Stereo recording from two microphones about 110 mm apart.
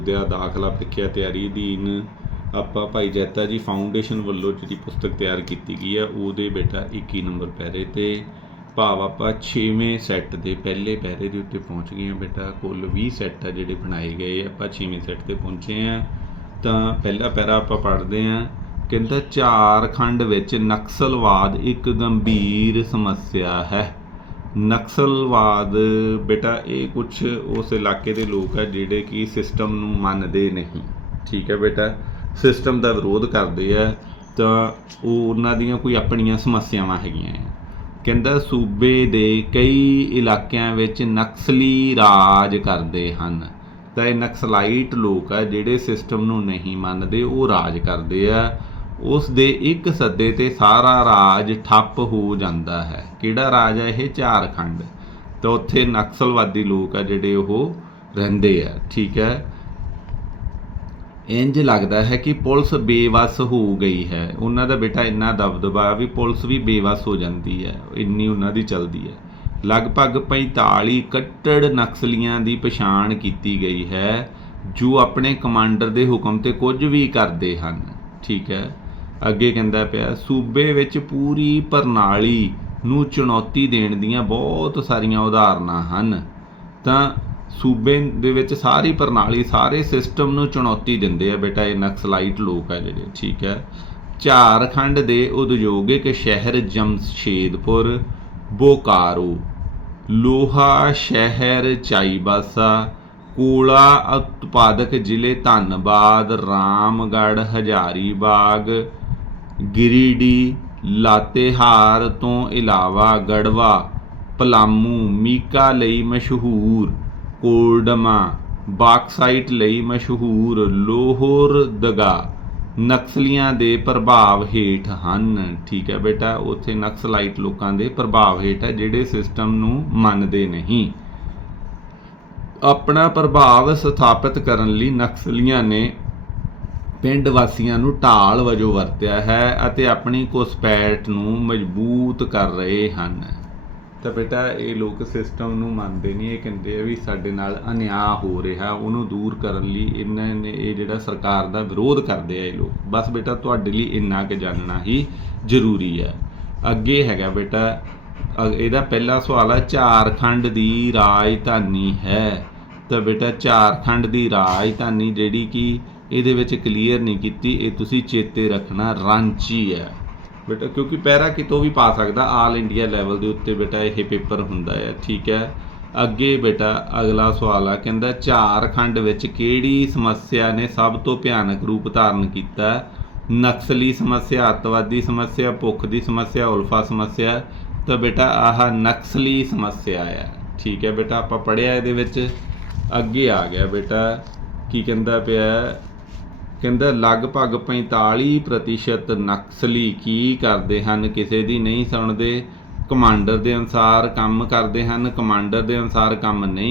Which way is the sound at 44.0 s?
40° right (ahead or behind).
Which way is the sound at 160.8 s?
55° right (ahead or behind).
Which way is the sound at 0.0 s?
45° right (ahead or behind).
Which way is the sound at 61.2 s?
50° right (ahead or behind).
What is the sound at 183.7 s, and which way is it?
Speech, 60° right (ahead or behind).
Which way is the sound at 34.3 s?
50° right (ahead or behind).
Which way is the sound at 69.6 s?
50° right (ahead or behind).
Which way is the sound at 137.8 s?
50° right (ahead or behind).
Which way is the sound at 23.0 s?
45° right (ahead or behind).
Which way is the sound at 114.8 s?
55° right (ahead or behind).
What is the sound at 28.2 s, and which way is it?
Speech, 40° right (ahead or behind).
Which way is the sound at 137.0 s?
50° right (ahead or behind).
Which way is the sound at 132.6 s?
45° right (ahead or behind).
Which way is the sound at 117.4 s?
55° right (ahead or behind).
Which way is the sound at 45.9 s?
40° right (ahead or behind).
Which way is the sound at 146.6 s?
40° right (ahead or behind).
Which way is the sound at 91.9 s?
45° right (ahead or behind).